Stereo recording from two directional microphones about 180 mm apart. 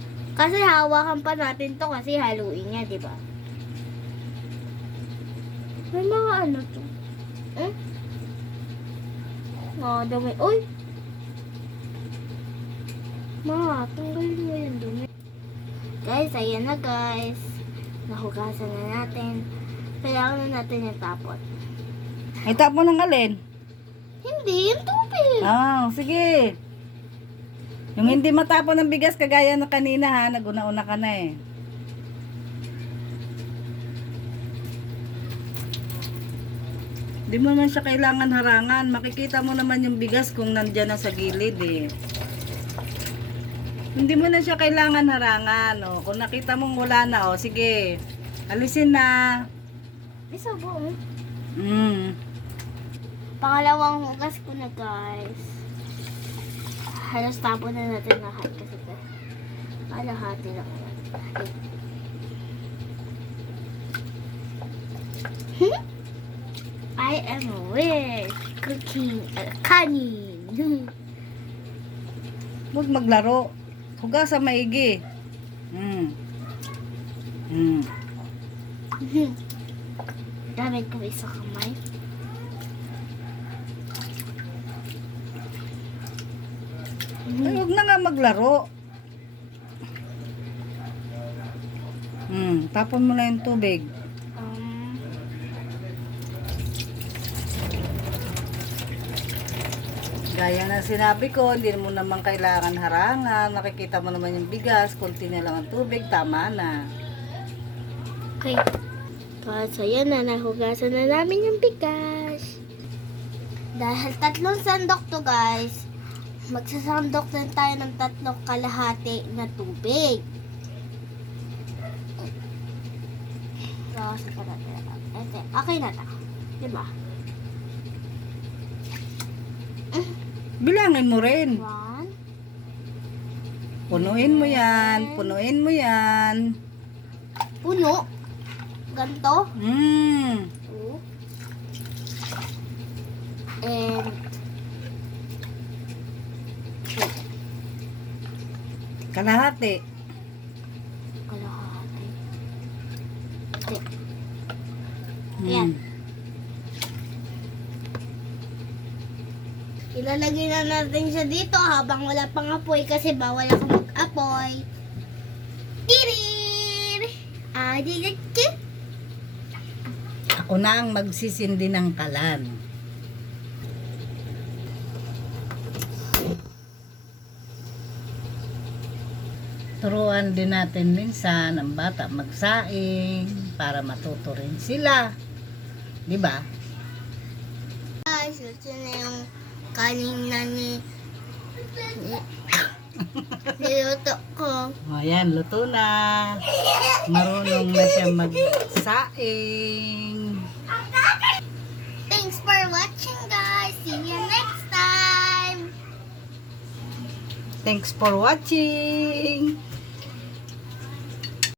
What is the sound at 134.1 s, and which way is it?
Speech, 65° left (ahead or behind).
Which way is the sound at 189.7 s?
5° left (ahead or behind).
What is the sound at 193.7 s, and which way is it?
A child's voice, centre (ahead or behind).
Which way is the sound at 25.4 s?
25° left (ahead or behind).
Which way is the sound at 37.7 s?
70° left (ahead or behind).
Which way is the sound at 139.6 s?
65° left (ahead or behind).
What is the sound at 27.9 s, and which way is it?
A woman's voice, 30° left (ahead or behind).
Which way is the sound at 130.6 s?
65° left (ahead or behind).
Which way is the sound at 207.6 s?
20° left (ahead or behind).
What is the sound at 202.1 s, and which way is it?
Child singing, 10° left (ahead or behind).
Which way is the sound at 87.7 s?
50° left (ahead or behind).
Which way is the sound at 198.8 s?
20° left (ahead or behind).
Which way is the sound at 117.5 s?
15° left (ahead or behind).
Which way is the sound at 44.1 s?
60° left (ahead or behind).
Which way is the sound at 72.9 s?
45° left (ahead or behind).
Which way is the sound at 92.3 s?
50° left (ahead or behind).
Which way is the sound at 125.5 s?
20° left (ahead or behind).